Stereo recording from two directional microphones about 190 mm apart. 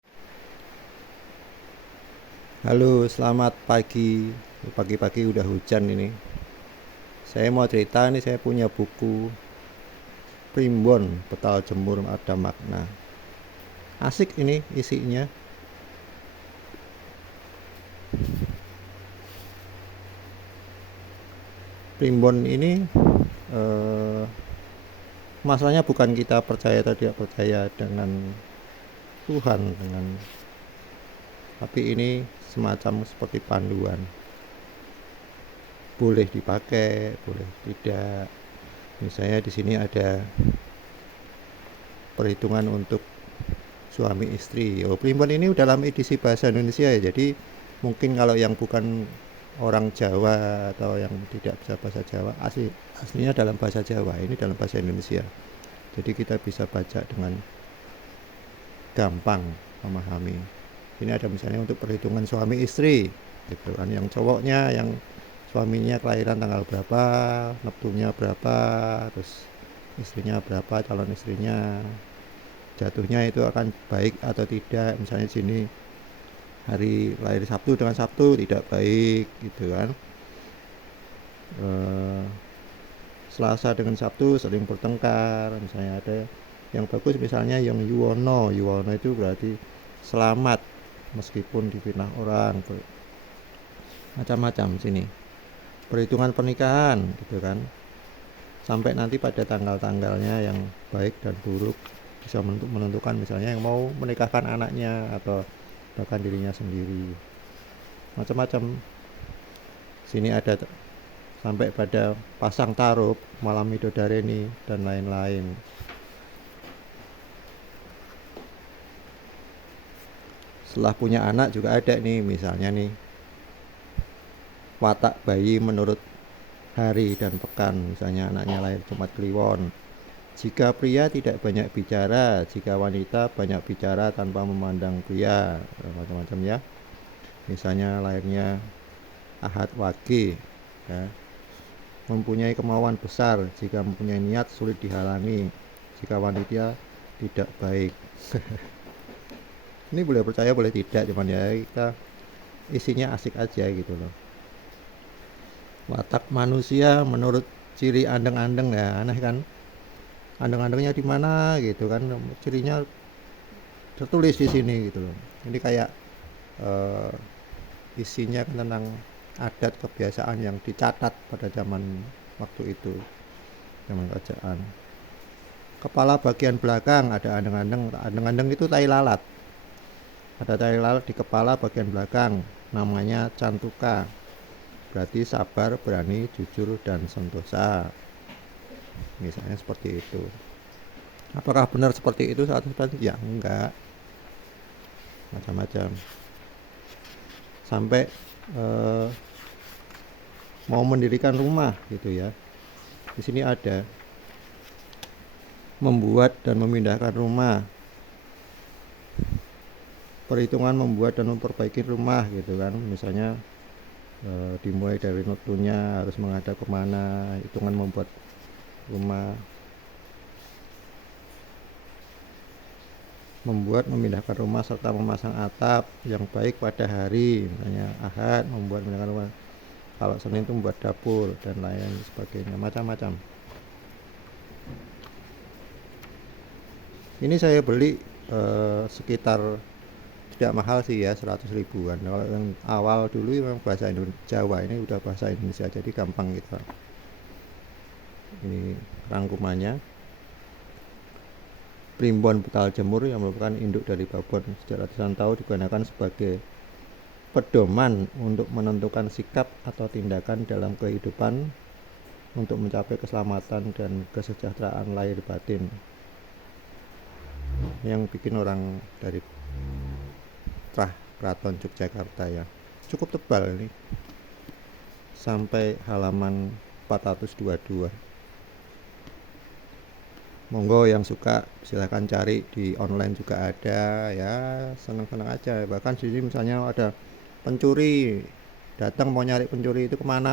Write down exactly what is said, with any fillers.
Halo, selamat pagi. Pagi-pagi udah hujan ini. Saya mau cerita nih, saya punya buku Primbon Petal Jemur Ada Makna. Asik ini isinya. Primbon ini eh, masalahnya bukan kita percaya atau tidak percaya dengan Tuhan, dengan tapi ini semacam seperti panduan, boleh dipakai, boleh tidak. Misalnya di sini ada perhitungan untuk suami istri. Oh, Primbon ini dalam edisi bahasa Indonesia ya, jadi mungkin kalau yang bukan orang Jawa atau yang tidak bisa bahasa Jawa, asli aslinya dalam bahasa Jawa, ini dalam bahasa Indonesia. Jadi kita bisa baca dengan gampang memahami. Ini ada misalnya untuk perhitungan suami istri, gitu kan, yang cowoknya, yang suaminya kelahiran tanggal berapa, neptunya berapa, terus istrinya berapa, calon istrinya, jatuhnya itu akan baik atau tidak. Misalnya di sini hari lahir Sabtu dengan Sabtu tidak baik, gitu kan. E, Selasa dengan Sabtu sering bertengkar. Misalnya ada yang bagus, misalnya yang Yuwono, Yuwono itu berarti selamat meskipun difitnah orang, macam-macam sini. Perhitungan pernikahan, gitu kan, sampai nanti pada tanggal-tanggalnya yang baik dan buruk bisa menentukan misalnya yang mau menikahkan anaknya atau bahkan dirinya sendiri, macam-macam. Sini ada sampai pada pasang tarup, malam midodareni dan lain-lain. Setelah punya anak juga ada nih, misalnya nih watak bayi menurut hari dan pekan. Misalnya anaknya lahir Jumat Kliwon. Jika pria tidak banyak bicara, jika wanita banyak bicara tanpa memandang pria, macam-macam ya. Misalnya lahirnya Ahad Wage, ya. Mempunyai kemauan besar, jika mempunyai niat sulit dihalangi, jika wanita tidak baik. Ini boleh percaya boleh tidak, cuman ya kita isinya asik aja gitu loh. Watak manusia menurut ciri andeng-andeng, ya aneh kan, andeng-andengnya di mana gitu kan, cirinya tertulis di sini gitu loh. Ini kayak uh, isinya tentang adat kebiasaan yang dicatat pada zaman waktu itu, zaman kerajaan. Kepala bagian belakang ada andeng-andeng, andeng-andeng itu tai lalat. Ada tai lalat di kepala bagian belakang, namanya cantuka. Berarti sabar, berani, jujur, dan sentosa. Misalnya seperti itu. Apakah benar seperti itu seratus persen? Ya enggak. Macam-macam. Sampai eh, mau mendirikan rumah gitu ya. Di sini ada membuat dan memindahkan rumah. Perhitungan membuat dan memperbaiki rumah gitu kan, misalnya e, dimulai dari nutunya harus menghadap kemana, hitungan membuat rumah, membuat memindahkan rumah serta memasang atap yang baik pada hari, misalnya Ahad membuat memindahkan rumah, kalau Senin itu membuat dapur dan lain sebagainya, macam-macam. Ini saya beli e, sekitar tidak mahal sih ya, seratus ribuan. Kalau yang awal dulu memang bahasa Indonesia, Jawa, ini udah bahasa Indonesia, jadi gampang gitu. Ini rangkumannya. Primbon Petal Jemur yang merupakan induk dari babon sejak ratusan tahun digunakan sebagai pedoman untuk menentukan sikap atau tindakan dalam kehidupan untuk mencapai keselamatan dan kesejahteraan lahir batin. Yang bikin orang dari Keraton Yogyakarta ya, cukup tebal ini, sampai halaman empat ratus dua puluh dua. Monggo yang suka silahkan cari di online juga ada ya, seneng-seneng aja. Bahkan di sini misalnya ada pencuri datang mau nyari pencuri itu kemana,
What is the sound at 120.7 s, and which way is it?
Speech, 55° right (ahead or behind).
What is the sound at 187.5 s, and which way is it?
Speech, 55° right (ahead or behind).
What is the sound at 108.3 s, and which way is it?
Speech, 50° right (ahead or behind).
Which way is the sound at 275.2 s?
55° right (ahead or behind).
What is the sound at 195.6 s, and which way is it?
Speech, 55° right (ahead or behind).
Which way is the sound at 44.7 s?
50° right (ahead or behind).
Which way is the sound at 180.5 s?
60° right (ahead or behind).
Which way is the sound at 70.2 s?
50° right (ahead or behind).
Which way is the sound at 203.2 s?
55° right (ahead or behind).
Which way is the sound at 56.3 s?
55° right (ahead or behind).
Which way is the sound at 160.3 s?
55° right (ahead or behind).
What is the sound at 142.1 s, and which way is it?
Speech, 55° right (ahead or behind).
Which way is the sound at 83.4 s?
60° right (ahead or behind).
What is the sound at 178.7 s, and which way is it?
Speech, 55° right (ahead or behind).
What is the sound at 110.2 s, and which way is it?
Speech, 55° right (ahead or behind).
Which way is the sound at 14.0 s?
55° right (ahead or behind).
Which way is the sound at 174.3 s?
60° right (ahead or behind).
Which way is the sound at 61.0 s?
45° right (ahead or behind).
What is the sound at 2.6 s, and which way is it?
Speech, 45° right (ahead or behind).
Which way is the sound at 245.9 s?
55° right (ahead or behind).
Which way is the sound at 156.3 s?
55° right (ahead or behind).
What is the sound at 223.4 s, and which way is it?
Speech, 55° right (ahead or behind).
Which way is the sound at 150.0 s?
55° right (ahead or behind).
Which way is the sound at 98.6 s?
55° right (ahead or behind).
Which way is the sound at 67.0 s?
50° right (ahead or behind).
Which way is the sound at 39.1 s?
60° right (ahead or behind).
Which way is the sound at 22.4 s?
50° right (ahead or behind).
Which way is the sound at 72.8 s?
55° right (ahead or behind).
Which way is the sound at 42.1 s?
55° right (ahead or behind).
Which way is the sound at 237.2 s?
55° right (ahead or behind).